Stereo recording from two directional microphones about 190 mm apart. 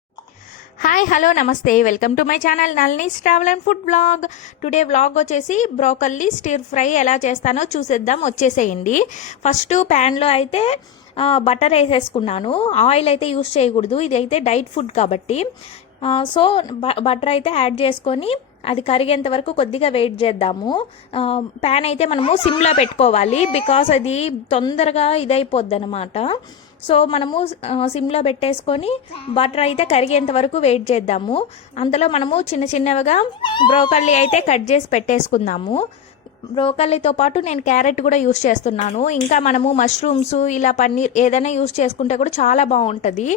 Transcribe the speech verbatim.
Hi hello నమస్తే welcome to my channel Nalini's travel and food blog. Today blog వచ్చేసి బ్రోకల్లీ stir fry ఎలా చేస్తానో చూసేద్దాం, వచ్చేసేయండి. ఫస్ట్ ప్యాన్లో అయితే బటర్ వేసేసుకున్నాను. ఆయిల్ అయితే యూస్ చేయకూడదు, ఇది అయితే డైట్ ఫుడ్ కాబట్టి. సో బటర్ అయితే యాడ్ చేసుకొని అది కరిగేంత వరకు కొద్దిగా వెయిట్ చేద్దాము. ప్యాన్ అయితే మనము సిమ్లో పెట్టుకోవాలి, బికాస్ అది తొందరగా ఇదైపోద్ది అనమాట. సో మనము సిమ్లో పెట్టేసుకొని బటర్ అయితే కరిగేంత వరకు వెయిట్ చేద్దాము. అందులో మనము చిన్న చిన్నవిగా బ్రోకల్లీ అయితే కట్ చేసి పెట్టేసుకుందాము. బ్రోకల్లీతో పాటు నేను క్యారెట్ కూడా యూస్ చేస్తున్నాను. ఇంకా మనము మష్రూమ్స్ ఇలా పన్నీర్ ఏదైనా యూస్ చేసుకుంటే కూడా చాలా బాగుంటుంది.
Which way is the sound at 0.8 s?
45° left (ahead or behind).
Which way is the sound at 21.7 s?
35° left (ahead or behind).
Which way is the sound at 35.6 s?
25° left (ahead or behind).